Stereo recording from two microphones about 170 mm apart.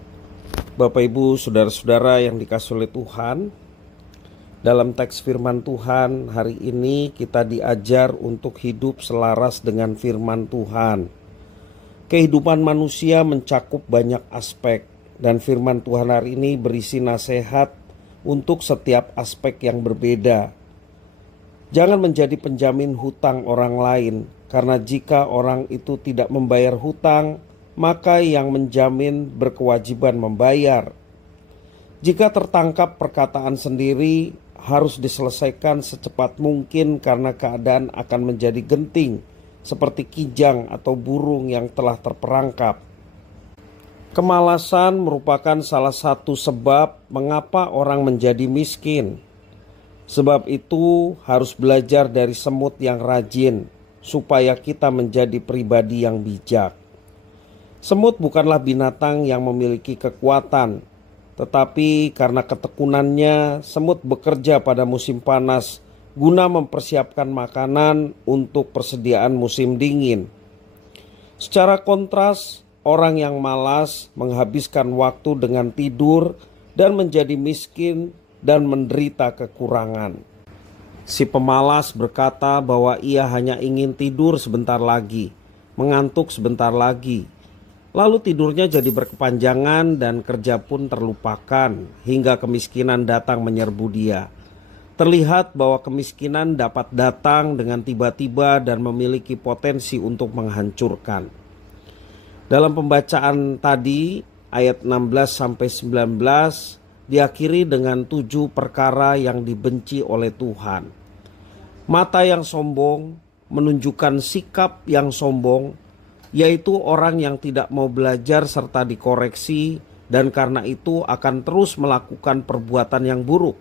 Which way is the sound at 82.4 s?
40° left (ahead or behind).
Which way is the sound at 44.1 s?
25° left (ahead or behind).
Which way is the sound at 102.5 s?
40° left (ahead or behind).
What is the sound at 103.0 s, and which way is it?
Speech, 45° left (ahead or behind).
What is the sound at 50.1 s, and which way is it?
A man's voice, 40° left (ahead or behind).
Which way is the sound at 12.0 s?
45° left (ahead or behind).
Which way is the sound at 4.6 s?
35° left (ahead or behind).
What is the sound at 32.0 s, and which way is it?
Speech, 45° left (ahead or behind).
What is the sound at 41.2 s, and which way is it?
Speech, 45° left (ahead or behind).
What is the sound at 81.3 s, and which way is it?
Speech, 35° left (ahead or behind).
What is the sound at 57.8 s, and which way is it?
A man's voice, 40° left (ahead or behind).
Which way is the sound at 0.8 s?
40° left (ahead or behind).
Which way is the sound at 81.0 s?
20° left (ahead or behind).